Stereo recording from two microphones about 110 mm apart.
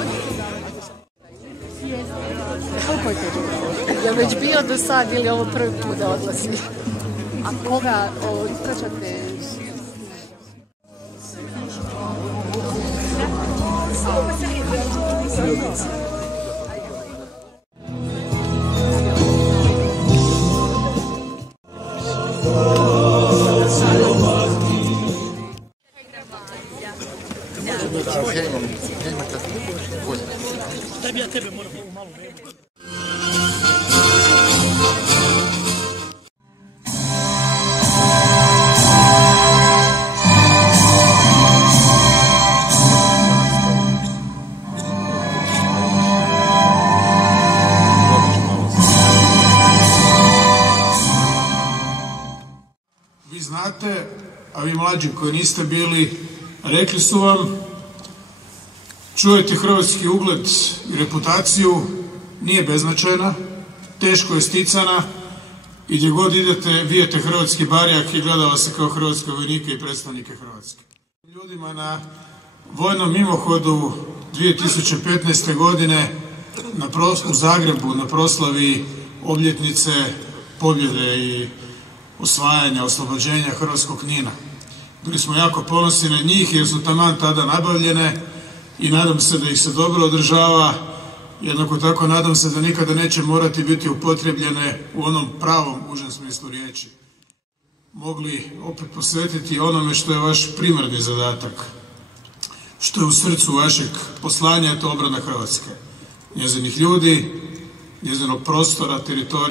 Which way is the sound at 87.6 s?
30° right (ahead or behind).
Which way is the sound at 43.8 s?
25° right (ahead or behind).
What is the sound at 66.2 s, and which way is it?
A man's voice, 30° right (ahead or behind).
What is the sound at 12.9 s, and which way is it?
Vehicle, 20° left (ahead or behind).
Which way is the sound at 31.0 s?
55° right (ahead or behind).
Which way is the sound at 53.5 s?
30° right (ahead or behind).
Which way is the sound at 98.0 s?
30° right (ahead or behind).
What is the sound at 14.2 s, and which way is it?
Music, centre (ahead or behind).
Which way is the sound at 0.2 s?
30° left (ahead or behind).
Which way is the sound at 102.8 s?
30° right (ahead or behind).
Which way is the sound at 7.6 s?
30° left (ahead or behind).